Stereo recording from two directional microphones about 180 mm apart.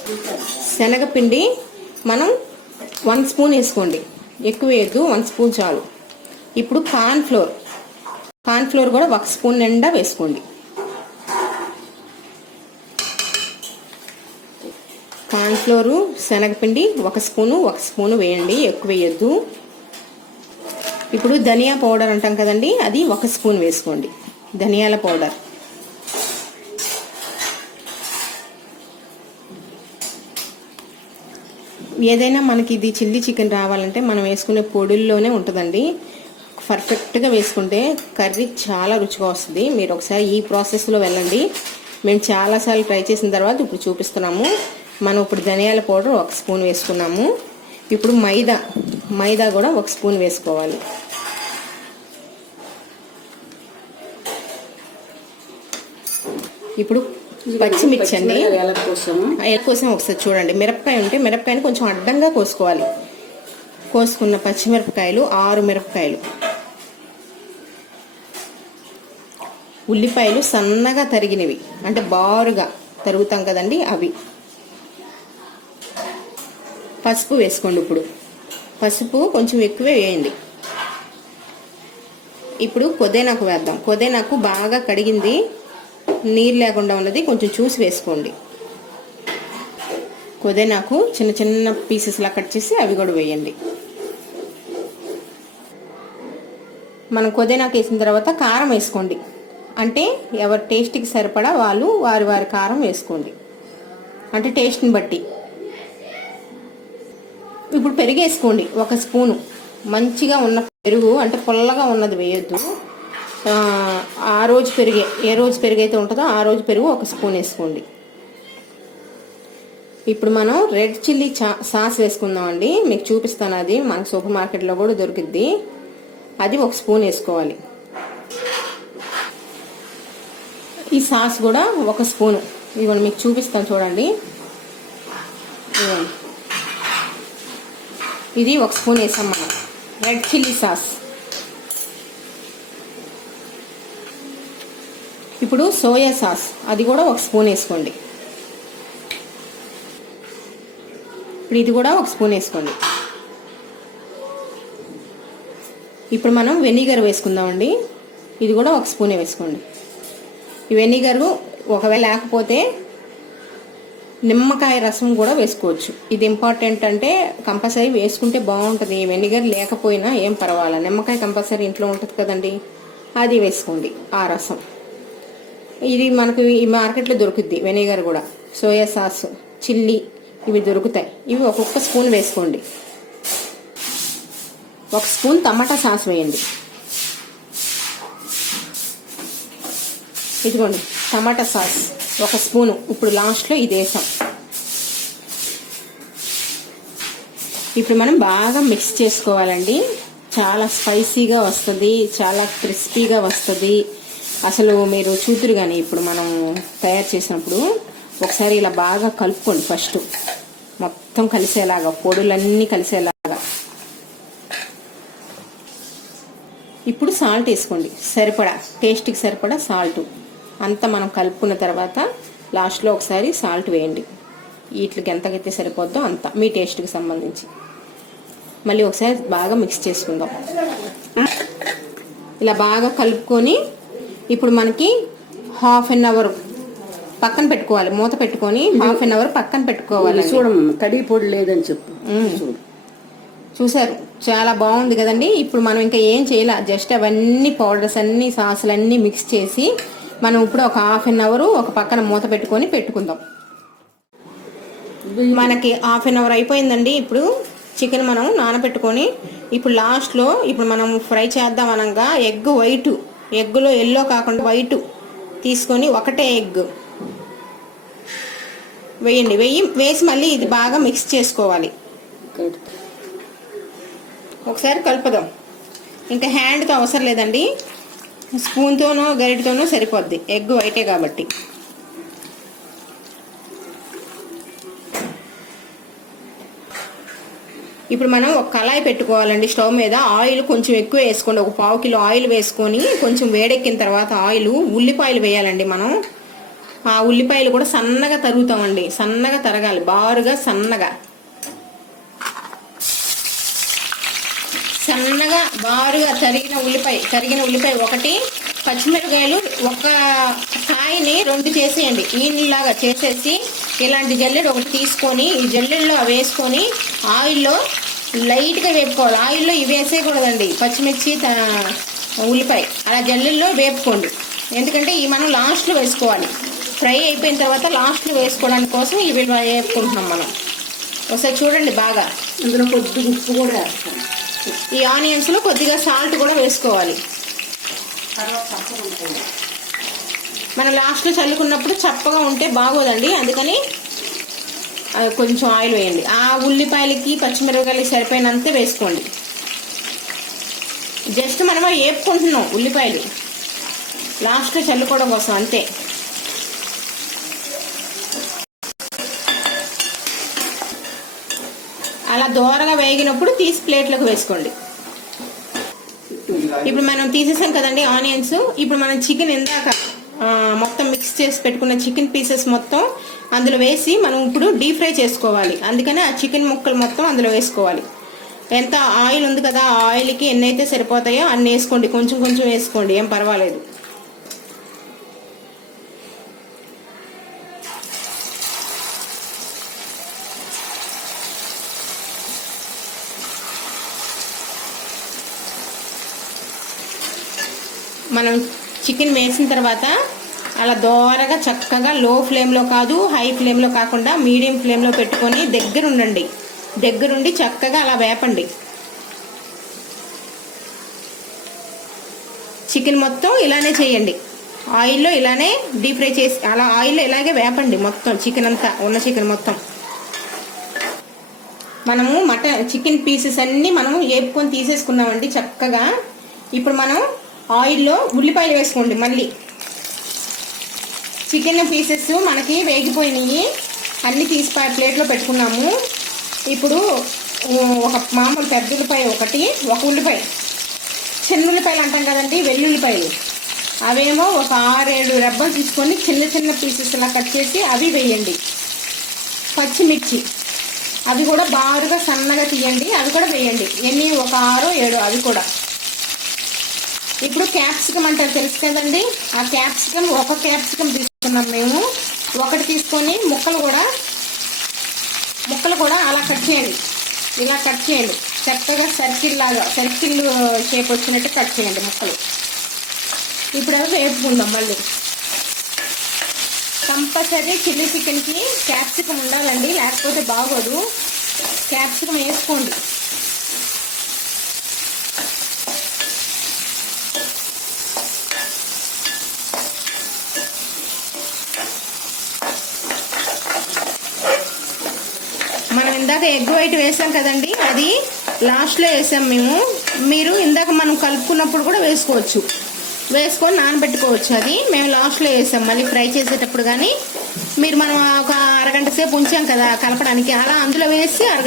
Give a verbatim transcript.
శనగపిండి మనం one spoon వేసుకోండి, ఎక్కువ వేయద్దు, వన్ స్పూన్ చాలు. ఇప్పుడు కార్న్ ఫ్లోర్ కార్న్ ఫ్లోర్ కూడా ఒక స్పూన్ నిండా వేసుకోండి. కార్న్ ఫ్లోరు, శనగపిండి ఒక స్పూను ఒక స్పూను వేయండి, ఎక్కువ వేయద్దు. ఇప్పుడు ధనియా పౌడర్ అంటాం కదండి, అది ఒక స్పూన్ వేసుకోండి, ధనియాల పౌడర్. ఏదైనా మనకి ఇది చిల్లీ చికెన్ రావాలంటే మనం వేసుకునే పొడుల్లోనే ఉంటుందండి. పర్ఫెక్ట్గా వేసుకుంటే కర్రీ చాలా రుచిగా వస్తుంది. మీరు ఒకసారి ఈ ప్రాసెస్లో వెళ్ళండి. మేము చాలాసార్లు ట్రై చేసిన తర్వాత ఇప్పుడు చూపిస్తున్నాము. మనం ఇప్పుడు ధనియాల పౌడర్ ఒక స్పూన్ వేసుకున్నాము. ఇప్పుడు మైదా మైదా కూడా ఒక స్పూన్ వేసుకోవాలి. ఇప్పుడు పచ్చిమిర్చి అండి, ఎలా కోసం ఒకసారి చూడండి. మిరపకాయ ఉంటే మిరపకాయని కొంచెం అడ్డంగా కోసుకోవాలి. కోసుకున్న పచ్చిమిరపకాయలు ఆరు మిరపకాయలు, ఉల్లిపాయలు సన్నగా తరిగినవి అంటే బారుగా తరుగుతాం కదండి అవి. పసుపు వేసుకోండి. ఇప్పుడు పసుపు కొంచెం ఎక్కువే వేయండి. ఇప్పుడు కొద్దినాకు వేద్దాం. కొద్దినాకు బాగా కడిగింది, నీరు లేకుండా ఉన్నది, కొంచెం చూసి వేసుకోండి. కొద్దినాకు చిన్న చిన్న పీసెస్లా కట్ చేసి అవి కూడా వేయండి. మనం కొద్దినాకు వేసిన తర్వాత కారం వేసుకోండి. అంటే ఎవరి టేస్ట్కి సరిపడా వాళ్ళు వారి వారి కారం వేసుకోండి, అంటే టేస్ట్ని బట్టి. ఇప్పుడు పెరుగు వేసుకోండి ఒక స్పూను. మంచిగా ఉన్న పెరుగు అంటే పుల్లగా ఉన్నది వేయొద్దు. ఆ రోజు పెరిగే ఏ రోజు పెరుగు అయితే ఉంటుందో ఆ రోజు పెరుగు ఒక స్పూన్ వేసుకోండి. ఇప్పుడు మనం రెడ్ చిల్లీ సాస్ వేసుకుందామండి. మీకు చూపిస్తాను, అది మనకు సూపర్ మార్కెట్లో కూడా దొరికిద్ది. అది ఒక స్పూన్ వేసుకోవాలి. ఈ సాస్ కూడా ఒక స్పూను ఇవ్వండి, మీకు చూపిస్తాను చూడండి. ఇవ్వండి, ఇది ఒక స్పూన్ వేసాం మనం రెడ్ చిల్లీ సాస్. ఇప్పుడు సోయా సాస్, అది కూడా ఒక స్పూన్ వేసుకోండి. ఇప్పుడు ఇది కూడా ఒక స్పూన్ వేసుకోండి. ఇప్పుడు మనం వెనిగర్ వేసుకుందామండి. ఇది కూడా ఒక స్పూనే వేసుకోండి. ఈ వెనిగరు ఒకవేళ లేకపోతే నిమ్మకాయ రసం కూడా వేసుకోవచ్చు. ఇది ఇంపార్టెంట్, అంటే కంపల్సరీ వేసుకుంటే బాగుంటుంది. వెనిగర్ లేకపోయినా ఏం పర్వాలా, నిమ్మకాయ కంపల్సరీ ఇంట్లో ఉంటుంది కదండి, అది వేసుకోండి ఆ రసం. ఇది మనకు ఈ మార్కెట్లో దొరుకుద్ది వెనిగర్ కూడా. సోయా సాస్, చిల్లీ ఇవి దొరుకుతాయి. ఇవి ఒక్కొక్క స్పూన్ వేసుకోండి. ఒక స్పూన్ టమాటా సాస్ వేయండి. ఇదిగోండి టమాటా సాస్ ఒక స్పూను. ఇప్పుడు లాస్ట్లో ఇది వేసాం. ఇప్పుడు మనం బాగా మిక్స్ చేసుకోవాలండి. చాలా స్పైసీగా వస్తుంది, చాలా క్రిస్పీగా వస్తుంది. అసలు మీరు చూతురు కానీ ఇప్పుడు మనం తయారు చేసినప్పుడు ఒకసారి ఇలా బాగా కలుపుకోండి. ఫస్ట్ మొత్తం కలిసేలాగా, పొడులన్నీ కలిసేలాగా. ఇప్పుడు సాల్ట్ వేసుకోండి సరిపడా, టేస్ట్కి సరిపడా సాల్ట్. అంతా మనం కలుపుకున్న తర్వాత లాస్ట్లో ఒకసారి సాల్ట్ వేయండి. వీటికి ఎంతకైతే సరిపోద్దో అంత మీ టేస్ట్కి సంబంధించి. మళ్ళీ ఒకసారి బాగా మిక్స్ చేసుకుందాం. ఇలా బాగా కలుపుకొని ఇప్పుడు మనకి హాఫ్ అన్ అవర్ పక్కన పెట్టుకోవాలి. మూత పెట్టుకొని హాఫ్ అన్ అవర్ పక్కన పెట్టుకోవాలి. చూడమ్మా, తడి పొడి లేదని చెప్పు. చూసారు, చాలా బాగుంది కదండి. ఇప్పుడు మనం ఇంకా ఏం చేయాలి, జస్ట్ అవన్నీ పౌడర్స్ అన్ని సాసులు అన్నీ మిక్స్ చేసి మనం ఇప్పుడు ఒక హాఫ్ అన్ అవర్ ఒక పక్కన మూత పెట్టుకొని పెట్టుకుందాం. మనకి హాఫ్ అన్ అవర్ అయిపోయిందండి. ఇప్పుడు చికెన్ మనం నానబెట్టుకొని ఇప్పుడు లాస్ట్లో ఇప్పుడు మనం ఫ్రై చేద్దాం అనగా ఎగ్ వైట్, ఎగ్గులో ఎల్లో కాకుండా వైట్ తీసుకొని ఒకటే ఎగ్ వేయండి. వేయి వేసి మళ్ళీ ఇది బాగా మిక్స్ చేసుకోవాలి. ఒకసారి కలుపుదాం. ఇంకా హ్యాండ్తో అవసరం లేదండి, స్పూన్తోనో గరిటతోనో సరిపోద్ది, ఎగ్ వైటే కాబట్టి. ఇప్పుడు మనం ఒక కళాయి పెట్టుకోవాలండి స్టవ్ మీద. ఆయిల్ కొంచెం ఎక్కువ వేసుకోండి, ఒక పావు కిలో ఆయిల్ వేసుకొని కొంచెం వేడెక్కిన తర్వాత ఆయిల్ ఉల్లిపాయలు వేయాలండి. మనం ఆ ఉల్లిపాయలు కూడా సన్నగా తరుగుతామండి, సన్నగా తరగాలి, బారుగా సన్నగా సన్నగా బారుగా తరిగిన ఉల్లిపాయ తరిగిన ఉల్లిపాయ ఒకటి, పచ్చిమిరపకాయలు ఒక కాయని రెండు చేసేయండి, ఈలాగా చేసేసి ఇలాంటి జల్లెడ ఒకటి తీసుకొని ఈ జల్లెడలో వేసుకొని ఆయిల్లో లైట్గా వేపుకోవాలి. ఆయిల్లో ఇవి వేసేయకూడదండి, పచ్చిమిర్చి ఉల్లిపాయ అలా జల్లెడలో వేపుకోండి. ఎందుకంటే ఇవి మనం లాస్ట్లో వేసుకోవాలి, ఫ్రై అయిపోయిన తర్వాత లాస్ట్లో వేసుకోవడానికి కోసం ఇవి వేపుకుంటున్నాం మనం. ఒకసారి చూడండి బాగా. అందులో కొద్దిగా ఉప్పు కూడా వేస్తాం. ఈ ఆనియన్స్లో కొద్దిగా సాల్ట్ కూడా వేసుకోవాలి. మనం లాస్ట్లో చల్లుకున్నప్పుడు చప్పగా ఉంటే బాగోదండి, అందుకని కొంచెం ఆయిల్ వేయండి. ఆ ఉల్లిపాయలకి పచ్చిమిరపకాయలకి సరిపోయినంత వేసుకోండి. జస్ట్ మనం వేపుకుంటున్నాం ఉల్లిపాయలు లాస్ట్లో చల్లుకోవడం కోసం అంతే. అలా దోరగా వేగినప్పుడు తీసి ప్లేట్లోకి వేసుకోండి. ఇప్పుడు మనం తీసేసాం కదండి ఆనియన్స్. ఇప్పుడు మనం చికెన్ ఇందాక మొత్తం మిక్స్ చేసి పెట్టుకున్న చికెన్ పీసెస్ మొత్తం అందులో వేసి మనం ఇప్పుడు డీప్ ఫ్రై చేసుకోవాలి. అందుకని ఆ చికెన్ ముక్కలు మొత్తం అందులో వేసుకోవాలి. ఎంత ఆయిల్ ఉంది కదా, ఆ ఆయిల్కి ఎన్నైతే సరిపోతాయో అన్ని వేసుకోండి, కొంచెం కొంచెం వేసుకోండి, ఏం పర్వాలేదు. మనం చికెన్ వేసిన తర్వాత అలా దోరగా చక్కగా లో ఫ్లేమ్లో కాదు హై ఫ్లేమ్లో కాకుండా మీడియం ఫ్లేమ్లో పెట్టుకొని దగ్గర ఉండండి. దగ్గరుండి చక్కగా అలా వేపండి. చికెన్ మొత్తం ఇలానే చేయండి, ఆయిల్లో ఇలానే డీప్ ఫ్రై చేసి అలా ఆయిల్లో ఇలాగే వేపండి మొత్తం చికెన్ అంతా, ఉన్న చికెన్ మొత్తం. మనము మటన్ చికెన్ పీసెస్ అన్నీ మనం వేపుకొని తీసేసుకున్నామండి చక్కగా. ఇప్పుడు మనం ఆయిల్లో ఉల్లిపాయలు వేసుకోండి. మళ్ళీ చికెన్ పీసెస్ మనకి వేగిపోయినాయి, అన్నీ తీసి ప్లేట్లో పెట్టుకున్నాము. ఇప్పుడు ఒక మామూలు పెద్ద ఉల్లిపాయ ఒకటి, ఒక ఉల్లిపాయ, చిన్న ఉల్లిపాయలు అంటాం కదండి వెల్లుల్లిపాయలు, అవేమో ఒక ఆరేడు రెబ్బలు తీసుకొని చిన్న చిన్న పీసెస్ అలా కట్ చేసి అవి వేయండి. పచ్చిమిర్చి అవి కూడా బారుగా సన్నగా తీయండి, అవి కూడా వేయండి. ఎన్ని ఒక ఆరు ఏడు అవి కూడా. ఇప్పుడు క్యాప్సికమ్ అంటారు తెలుసు కదండి, ఆ క్యాప్సికమ్ ఒక క్యాప్సికమ్ తీసుకున్నాం మేము, ఒకటి తీసుకొని ముక్కలు కూడా ముక్కలు కూడా అలా కట్ చేయండి, ఇలా కట్ చేయండి. చక్కగా సర్కిల్ లాగా సర్కిల్ షేప్ వచ్చినట్టు కట్ చేయండి ముక్కలు. ఇప్పుడు అవి వేపుకుందాం. మళ్ళీ కంపల్సరీ చిల్లీ చికెన్కి క్యాప్సికమ్ ఉండాలండి, లేకపోతే బాగోదు. క్యాప్సికమ్ వేసుకోండి. మనం ఇందాక ఎగ్ వైట్ వేసాం కదండి, అది లాస్ట్లో వేసాం మేము. మీరు ఇందాక మనం కలుపుకున్నప్పుడు కూడా వేసుకోవచ్చు, వేసుకొని నానబెట్టుకోవచ్చు. అది మేము లాస్ట్లో వేసాం మళ్ళీ ఫ్రై చేసేటప్పుడు. కానీ మీరు మనం ఒక అరగంట సేపు ఉంచాం కదా కలపడానికి, అలా అందులో వేసి అరగంట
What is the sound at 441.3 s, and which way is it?
Speech, 30° left (ahead or behind).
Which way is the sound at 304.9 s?
45° left (ahead or behind).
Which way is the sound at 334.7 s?
45° left (ahead or behind).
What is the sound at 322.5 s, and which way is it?
Speech, 45° left (ahead or behind).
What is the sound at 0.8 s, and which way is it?
Speech, 35° left (ahead or behind).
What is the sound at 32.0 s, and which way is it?
Speech, 40° left (ahead or behind).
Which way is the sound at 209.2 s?
30° left (ahead or behind).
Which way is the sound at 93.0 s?
35° left (ahead or behind).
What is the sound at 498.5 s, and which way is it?
Speech, 45° left (ahead or behind).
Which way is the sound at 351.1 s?
40° left (ahead or behind).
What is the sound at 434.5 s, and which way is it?
A woman's voice, 30° left (ahead or behind).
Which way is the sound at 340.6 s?
40° left (ahead or behind).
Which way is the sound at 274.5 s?
45° left (ahead or behind).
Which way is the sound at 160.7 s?
35° left (ahead or behind).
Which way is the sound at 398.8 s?
40° left (ahead or behind).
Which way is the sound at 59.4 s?
40° left (ahead or behind).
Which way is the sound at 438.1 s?
30° left (ahead or behind).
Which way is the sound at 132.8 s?
30° left (ahead or behind).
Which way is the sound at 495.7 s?
50° left (ahead or behind).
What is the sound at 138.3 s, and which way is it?
Speech, 30° left (ahead or behind).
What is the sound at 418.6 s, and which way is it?
Speech, 45° left (ahead or behind).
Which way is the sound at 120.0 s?
30° left (ahead or behind).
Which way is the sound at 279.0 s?
40° left (ahead or behind).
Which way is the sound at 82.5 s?
40° left (ahead or behind).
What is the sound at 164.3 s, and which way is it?
Speech, 30° left (ahead or behind).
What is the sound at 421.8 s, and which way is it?
A woman's voice, 35° left (ahead or behind).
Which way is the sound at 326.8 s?
45° left (ahead or behind).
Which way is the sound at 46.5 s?
35° left (ahead or behind).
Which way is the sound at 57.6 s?
40° left (ahead or behind).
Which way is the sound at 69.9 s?
35° left (ahead or behind).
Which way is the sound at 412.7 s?
45° left (ahead or behind).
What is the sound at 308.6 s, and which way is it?
Speech, 45° left (ahead or behind).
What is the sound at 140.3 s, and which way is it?
Dishes, 30° left (ahead or behind).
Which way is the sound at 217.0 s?
35° left (ahead or behind).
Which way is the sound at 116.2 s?
30° left (ahead or behind).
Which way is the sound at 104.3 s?
25° left (ahead or behind).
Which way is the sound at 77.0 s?
45° left (ahead or behind).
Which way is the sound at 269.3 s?
40° left (ahead or behind).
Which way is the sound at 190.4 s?
30° left (ahead or behind).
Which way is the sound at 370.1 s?
40° left (ahead or behind).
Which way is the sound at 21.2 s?
40° left (ahead or behind).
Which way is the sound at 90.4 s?
40° left (ahead or behind).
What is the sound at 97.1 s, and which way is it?
Speech, 25° left (ahead or behind).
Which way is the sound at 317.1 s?
45° left (ahead or behind).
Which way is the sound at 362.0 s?
40° left (ahead or behind).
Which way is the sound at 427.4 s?
30° left (ahead or behind).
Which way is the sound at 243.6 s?
20° left (ahead or behind).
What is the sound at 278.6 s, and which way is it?
Speech, 40° left (ahead or behind).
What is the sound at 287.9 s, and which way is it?
A woman's voice, 45° left (ahead or behind).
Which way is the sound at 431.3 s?
35° left (ahead or behind).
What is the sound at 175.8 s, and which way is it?
A woman's voice, 35° left (ahead or behind).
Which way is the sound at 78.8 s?
40° left (ahead or behind).